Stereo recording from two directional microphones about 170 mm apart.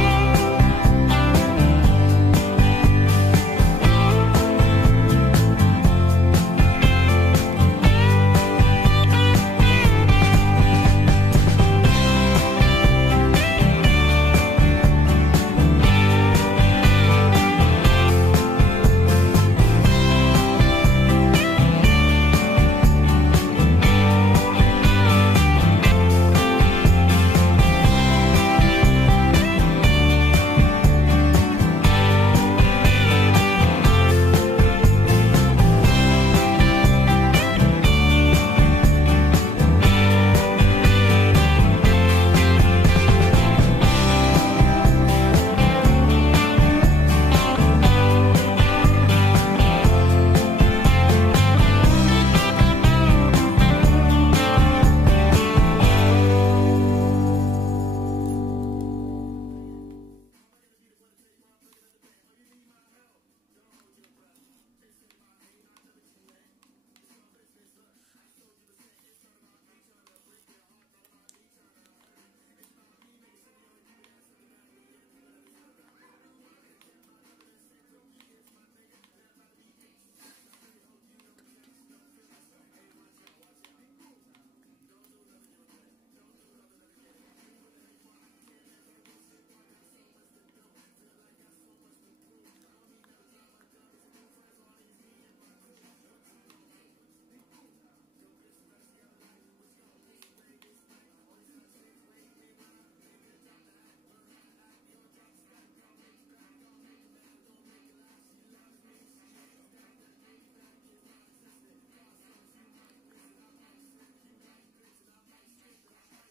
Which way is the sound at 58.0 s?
35° left (ahead or behind).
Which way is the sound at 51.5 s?
40° left (ahead or behind).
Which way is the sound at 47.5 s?
40° left (ahead or behind).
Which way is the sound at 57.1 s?
20° left (ahead or behind).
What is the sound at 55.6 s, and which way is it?
Music, 40° left (ahead or behind).